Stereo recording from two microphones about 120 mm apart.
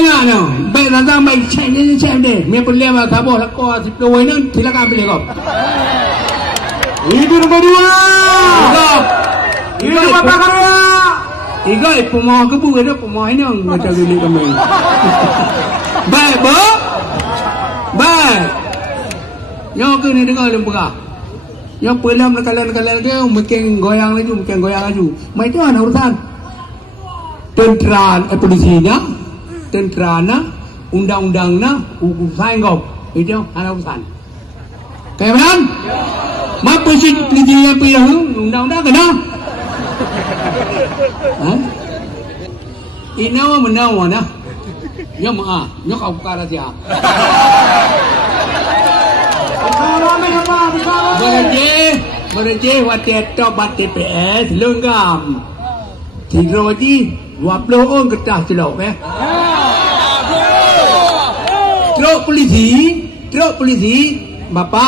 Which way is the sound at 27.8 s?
40° left (ahead or behind).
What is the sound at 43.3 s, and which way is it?
A man's voice, 50° left (ahead or behind).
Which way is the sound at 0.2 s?
45° left (ahead or behind).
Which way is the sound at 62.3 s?
40° left (ahead or behind).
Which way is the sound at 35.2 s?
45° left (ahead or behind).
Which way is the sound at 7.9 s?
20° left (ahead or behind).